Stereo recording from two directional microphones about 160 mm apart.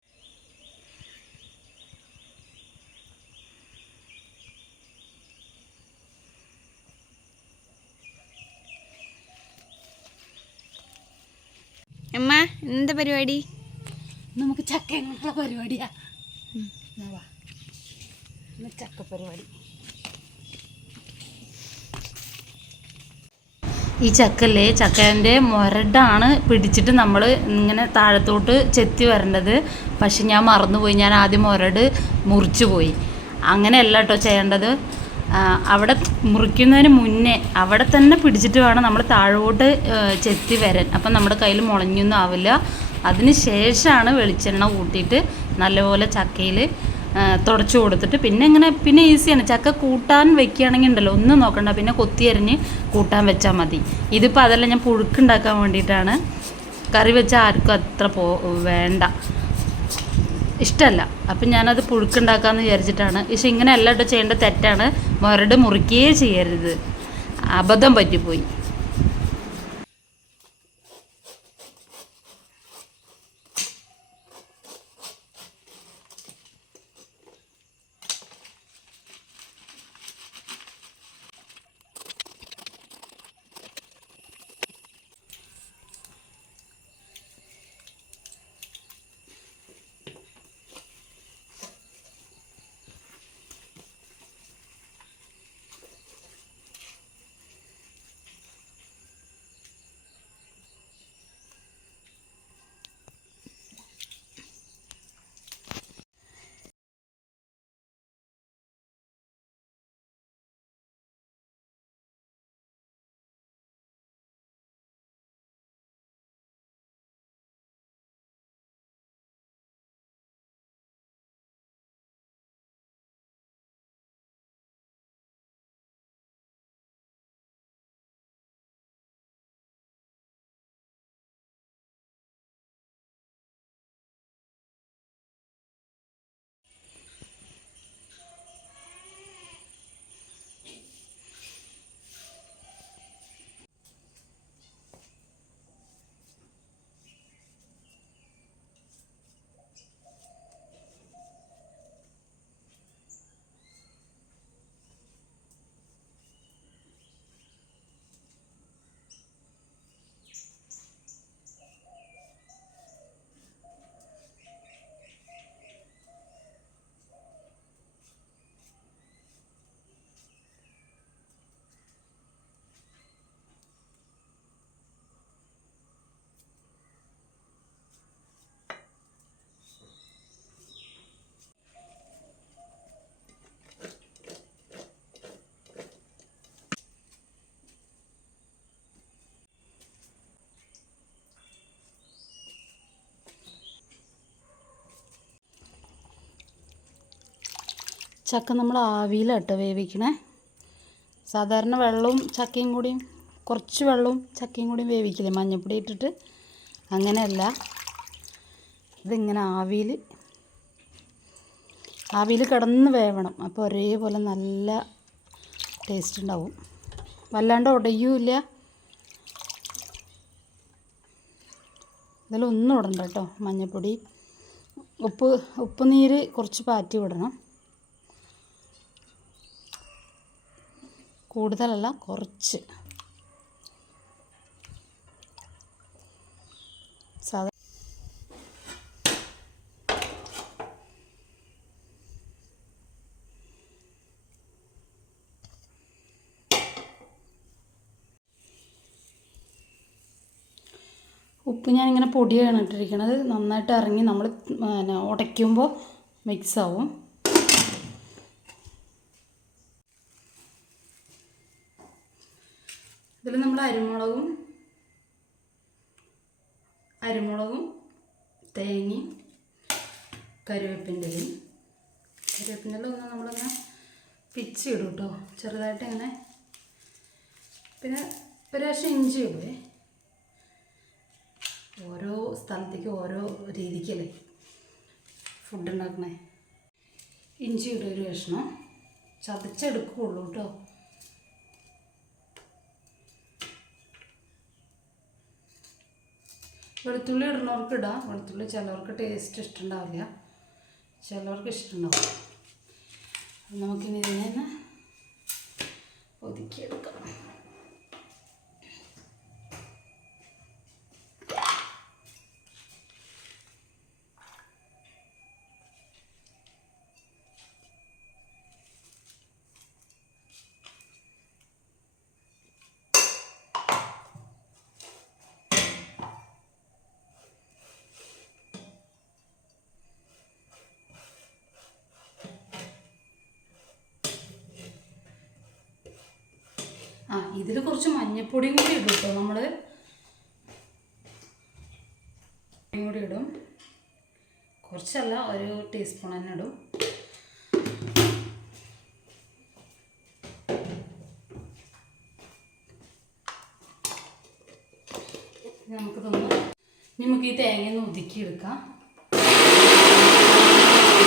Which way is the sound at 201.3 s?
25° left (ahead or behind).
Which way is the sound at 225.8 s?
25° left (ahead or behind).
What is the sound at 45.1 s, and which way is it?
A woman's voice, centre (ahead or behind).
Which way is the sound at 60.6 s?
Centre (ahead or behind).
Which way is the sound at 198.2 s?
20° left (ahead or behind).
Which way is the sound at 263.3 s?
20° right (ahead or behind).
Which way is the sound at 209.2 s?
15° left (ahead or behind).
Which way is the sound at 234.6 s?
40° left (ahead or behind).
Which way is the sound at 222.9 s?
30° left (ahead or behind).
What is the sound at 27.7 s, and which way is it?
A woman's voice, 20° left (ahead or behind).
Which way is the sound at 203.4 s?
15° left (ahead or behind).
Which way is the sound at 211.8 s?
30° left (ahead or behind).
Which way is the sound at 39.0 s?
15° left (ahead or behind).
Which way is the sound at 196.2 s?
30° left (ahead or behind).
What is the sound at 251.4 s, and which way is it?
A woman's voice, 15° left (ahead or behind).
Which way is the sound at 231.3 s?
30° left (ahead or behind).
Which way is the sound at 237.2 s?
25° left (ahead or behind).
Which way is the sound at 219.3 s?
35° left (ahead or behind).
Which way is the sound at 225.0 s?
30° left (ahead or behind).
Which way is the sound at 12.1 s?
Centre (ahead or behind).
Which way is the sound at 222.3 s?
25° left (ahead or behind).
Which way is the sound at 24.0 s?
10° left (ahead or behind).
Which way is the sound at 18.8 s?
5° left (ahead or behind).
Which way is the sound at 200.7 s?
25° left (ahead or behind).